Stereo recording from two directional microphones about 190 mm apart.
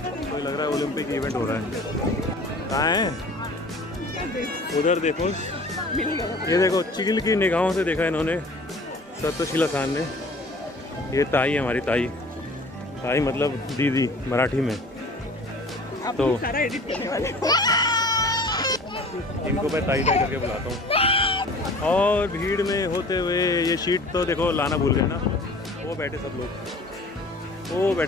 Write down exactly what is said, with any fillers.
तो लग रहा है ओलंपिक इवेंट हो रहा है। कहाँ है? उधर देखो, ये देखो चील की निगाहों से देखा इन्होंने सत्यशीला खान ने। ये ताई हमारी ताई, ताई मतलब दीदी मराठी में। तो सारा एडिट करने वाले इनको मैं ताई ताई करके बुलाता हूँ। और भीड़ में होते हुए ये शीट तो देखो लाना भूल गए ना, वो बैठे सब लोग, वो बैठे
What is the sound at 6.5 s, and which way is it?
Speech, 20° left (ahead or behind).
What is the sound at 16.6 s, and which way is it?
Speech, centre (ahead or behind).